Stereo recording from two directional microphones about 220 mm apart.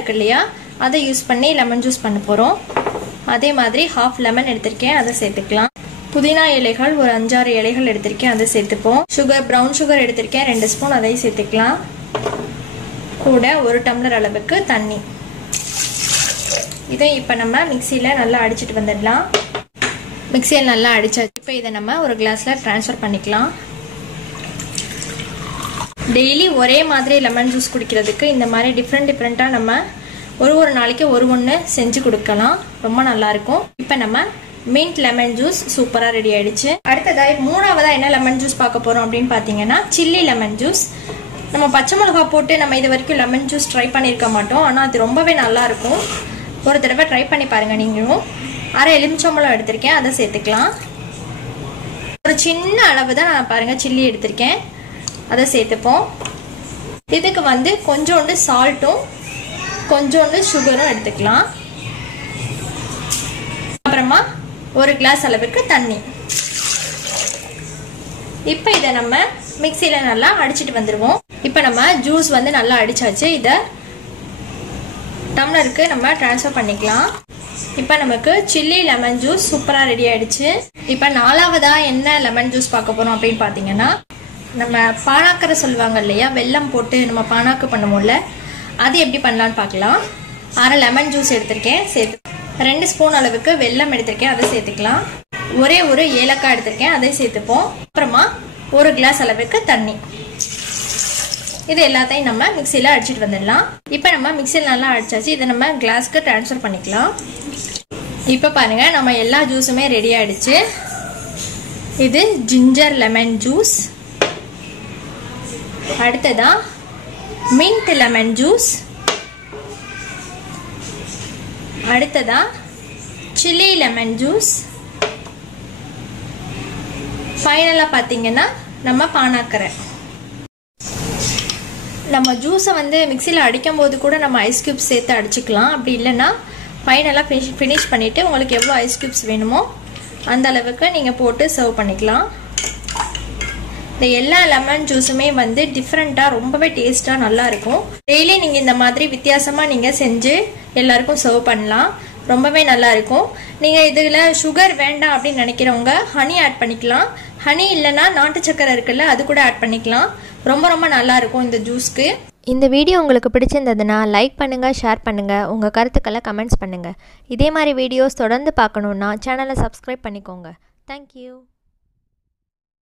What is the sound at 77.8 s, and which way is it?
A woman's voice, 35° left (ahead or behind).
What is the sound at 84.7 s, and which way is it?
A woman's voice, 40° left (ahead or behind).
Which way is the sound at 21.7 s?
40° left (ahead or behind).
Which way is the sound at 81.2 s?
40° left (ahead or behind).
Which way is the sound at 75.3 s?
40° left (ahead or behind).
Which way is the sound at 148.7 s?
40° left (ahead or behind).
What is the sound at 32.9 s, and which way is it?
A woman's voice, 40° left (ahead or behind).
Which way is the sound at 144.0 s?
40° left (ahead or behind).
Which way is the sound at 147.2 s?
45° left (ahead or behind).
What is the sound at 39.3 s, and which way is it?
A woman's voice, 35° left (ahead or behind).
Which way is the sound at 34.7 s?
40° left (ahead or behind).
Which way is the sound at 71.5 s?
40° left (ahead or behind).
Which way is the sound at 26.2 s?
45° left (ahead or behind).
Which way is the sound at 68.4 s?
25° left (ahead or behind).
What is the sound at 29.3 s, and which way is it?
A woman's voice, 45° left (ahead or behind).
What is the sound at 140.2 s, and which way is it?
Speech, 40° left (ahead or behind).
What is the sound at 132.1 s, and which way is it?
Speech, 35° left (ahead or behind).